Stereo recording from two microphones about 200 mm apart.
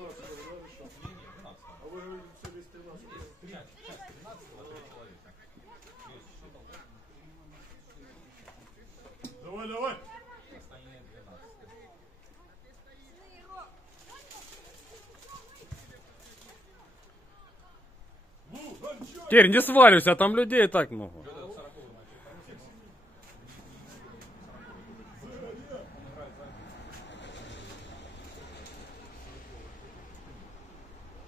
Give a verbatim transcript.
А вы говорите, все без тринадцати? Сейчас тринадцать, а три человека. Давай, давай! Остальные двенадцать. Теперь не свалюсь, а там людей так много.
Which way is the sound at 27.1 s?
60° left (ahead or behind).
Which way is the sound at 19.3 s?
10° left (ahead or behind).